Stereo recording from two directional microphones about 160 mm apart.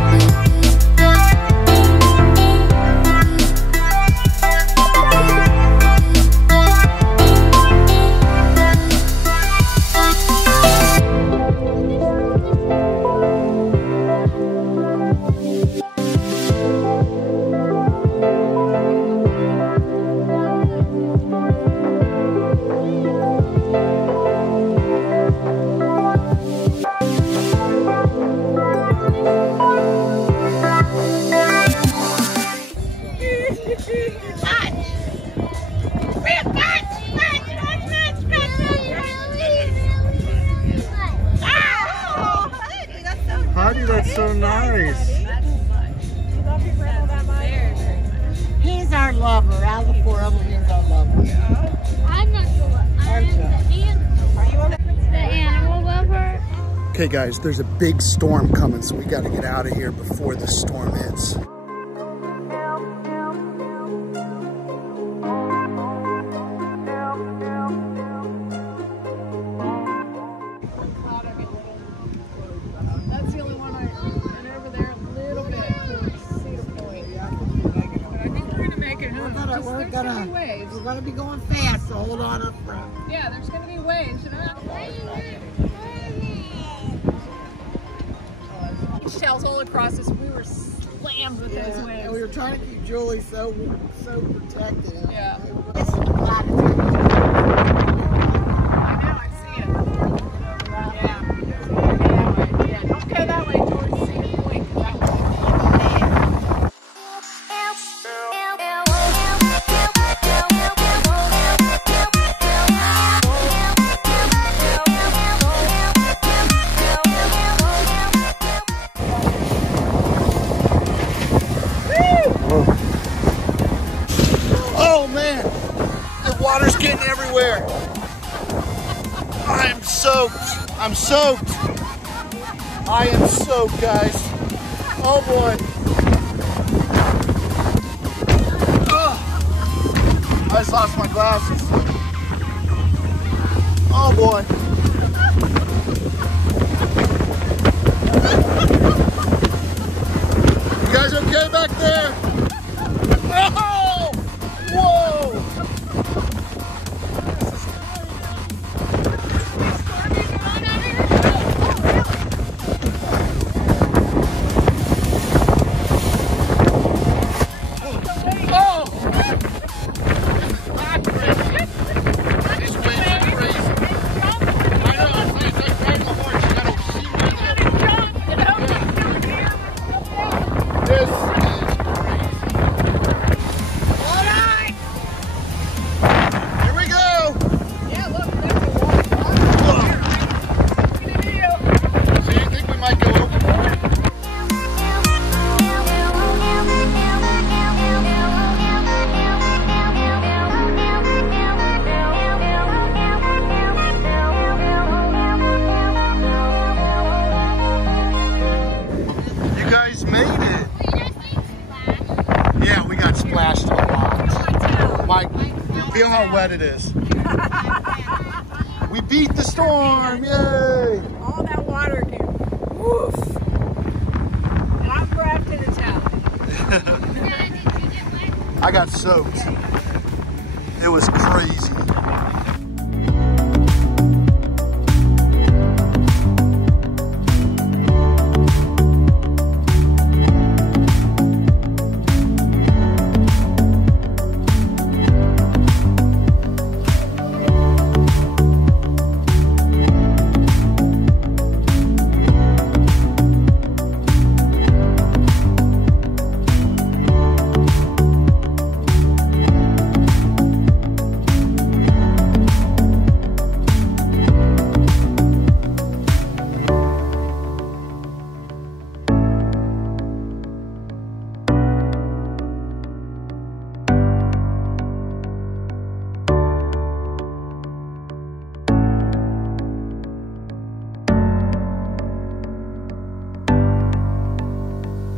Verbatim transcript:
That's so nice. He's our lover. Out of the four of them, he's our lover. I'm not the lover. I'm the animal. Are you the animal lover? Okay, guys, there's a big storm coming, so we got to get out of here before the storm hits. We're gonna, we're gonna be going fast, so hold on up front. Yeah, there's gonna be waves. Shells all across us. We were slammed with yeah, those waves. And we were trying to keep Julie so so protected. Yeah. This is the latitude. I know, I see it. Yeah. Yeah. Don't go that way towards Cedar Point. That way. Water's getting everywhere. I'm soaked. I'm soaked. I am soaked, guys. Oh boy. Ugh. I just lost my glasses. Oh boy. You guys okay back there? Oh! Whoa! Feel how wet it is. We beat the storm, yay! All that water came, woof. Hot breath to the towel. I got soaked. It was crazy.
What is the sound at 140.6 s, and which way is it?
Speech, 20° right (ahead or behind).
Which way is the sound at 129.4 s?
Centre (ahead or behind).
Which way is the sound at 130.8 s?
Centre (ahead or behind).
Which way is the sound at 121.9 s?
Centre (ahead or behind).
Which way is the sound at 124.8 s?
Centre (ahead or behind).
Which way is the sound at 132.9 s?
10° right (ahead or behind).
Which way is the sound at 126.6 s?
10° right (ahead or behind).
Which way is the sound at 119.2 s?
Centre (ahead or behind).